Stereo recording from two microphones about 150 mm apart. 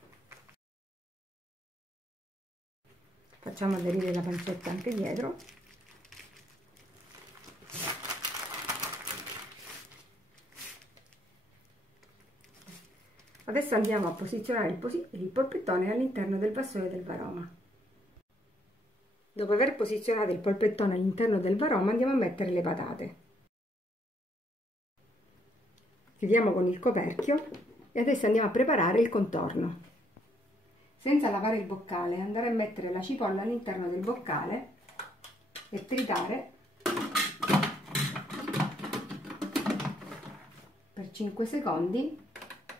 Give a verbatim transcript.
Facciamo aderire la pancetta anche dietro. Adesso andiamo a posizionare il, il polpettone all'interno del vassoio del Varoma. Dopo aver posizionato il polpettone all'interno del Varoma, andiamo a mettere le patate. Chiudiamo con il coperchio e adesso andiamo a preparare il contorno. Senza lavare il boccale, andare a mettere la cipolla all'interno del boccale e tritare per cinque secondi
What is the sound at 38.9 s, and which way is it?
Music, centre (ahead or behind).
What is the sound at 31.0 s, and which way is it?
Speech, 35° left (ahead or behind).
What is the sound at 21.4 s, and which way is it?
Speech, 40° left (ahead or behind).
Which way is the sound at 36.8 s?
Centre (ahead or behind).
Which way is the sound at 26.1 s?
55° left (ahead or behind).